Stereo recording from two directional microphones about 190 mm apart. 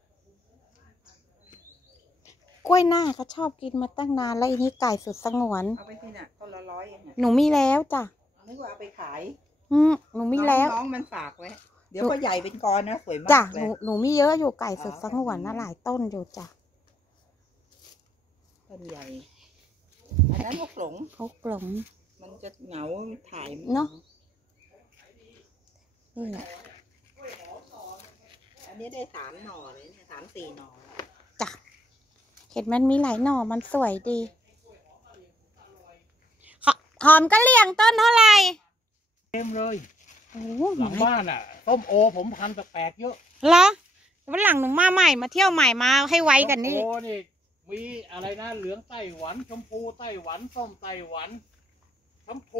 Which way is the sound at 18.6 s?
5° right (ahead or behind).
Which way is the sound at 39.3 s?
40° left (ahead or behind).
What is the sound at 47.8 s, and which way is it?
Speech, 5° right (ahead or behind).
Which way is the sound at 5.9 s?
60° right (ahead or behind).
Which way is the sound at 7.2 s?
Centre (ahead or behind).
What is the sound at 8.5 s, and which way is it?
Speech, 50° right (ahead or behind).